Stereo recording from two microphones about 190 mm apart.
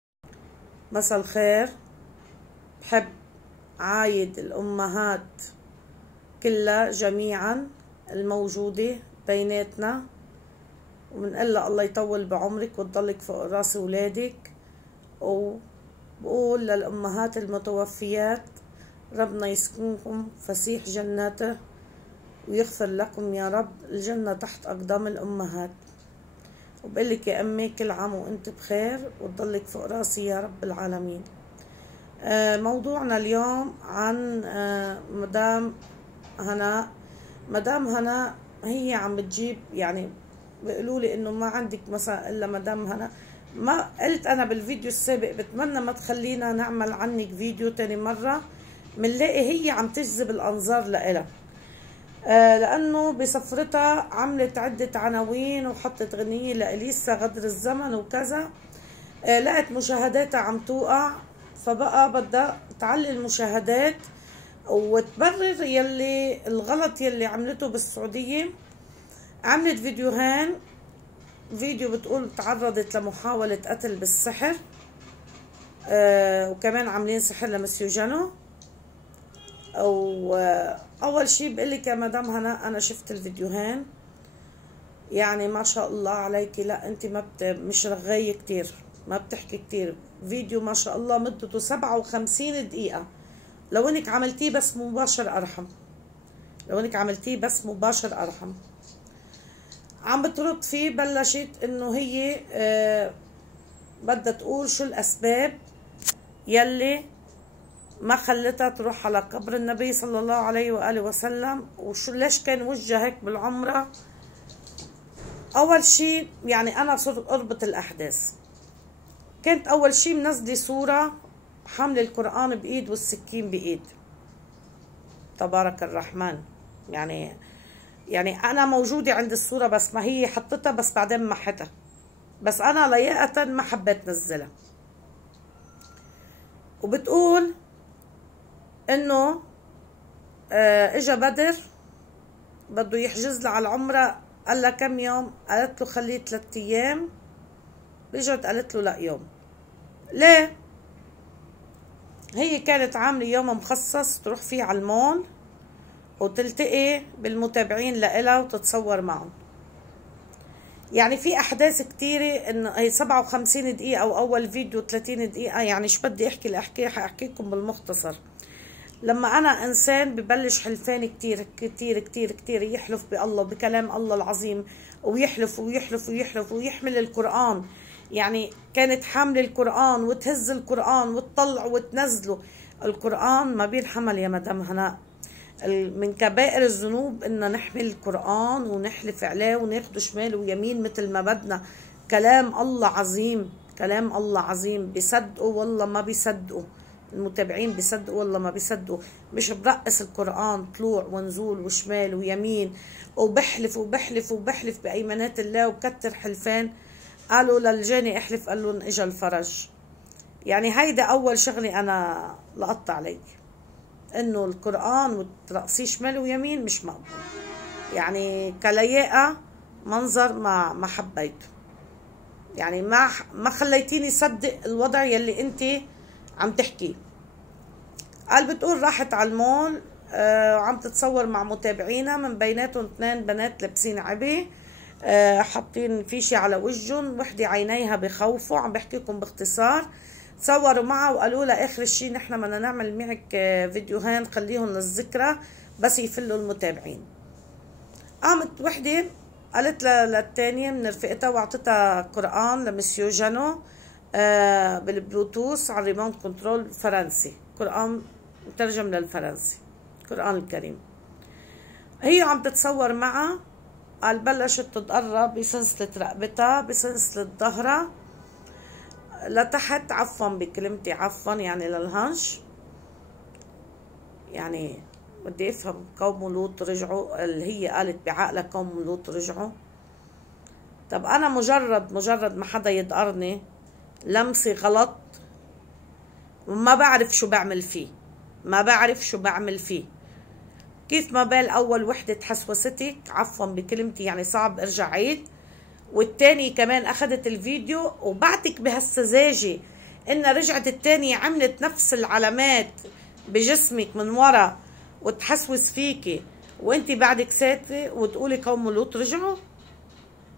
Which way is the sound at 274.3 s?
10° right (ahead or behind).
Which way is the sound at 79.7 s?
15° right (ahead or behind).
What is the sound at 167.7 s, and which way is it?
A woman's voice, 10° right (ahead or behind).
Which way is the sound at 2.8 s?
10° right (ahead or behind).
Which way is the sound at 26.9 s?
15° right (ahead or behind).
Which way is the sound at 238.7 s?
15° right (ahead or behind).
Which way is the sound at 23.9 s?
15° right (ahead or behind).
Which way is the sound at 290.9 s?
10° right (ahead or behind).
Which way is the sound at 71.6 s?
15° right (ahead or behind).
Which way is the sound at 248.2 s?
20° right (ahead or behind).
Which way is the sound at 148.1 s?
15° right (ahead or behind).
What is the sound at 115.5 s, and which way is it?
Speech, 15° right (ahead or behind).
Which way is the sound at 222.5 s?
15° right (ahead or behind).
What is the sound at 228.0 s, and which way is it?
Speech, 15° right (ahead or behind).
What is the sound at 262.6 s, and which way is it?
Speech, 10° right (ahead or behind).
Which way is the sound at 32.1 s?
15° right (ahead or behind).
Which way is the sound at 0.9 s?
15° right (ahead or behind).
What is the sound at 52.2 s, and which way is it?
A woman's voice, 15° right (ahead or behind).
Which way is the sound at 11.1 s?
15° right (ahead or behind).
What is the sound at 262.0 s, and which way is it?
A woman's voice, 10° right (ahead or behind).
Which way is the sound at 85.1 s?
15° right (ahead or behind).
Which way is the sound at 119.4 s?
15° right (ahead or behind).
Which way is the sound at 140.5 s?
10° right (ahead or behind).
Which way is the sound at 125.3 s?
15° right (ahead or behind).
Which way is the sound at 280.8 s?
10° right (ahead or behind).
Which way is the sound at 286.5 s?
10° right (ahead or behind).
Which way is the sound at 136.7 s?
10° right (ahead or behind).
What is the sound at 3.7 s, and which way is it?
Speech, 15° right (ahead or behind).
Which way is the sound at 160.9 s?
15° right (ahead or behind).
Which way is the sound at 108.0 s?
10° right (ahead or behind).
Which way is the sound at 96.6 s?
10° right (ahead or behind).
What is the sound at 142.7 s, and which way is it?
A woman's voice, 15° right (ahead or behind).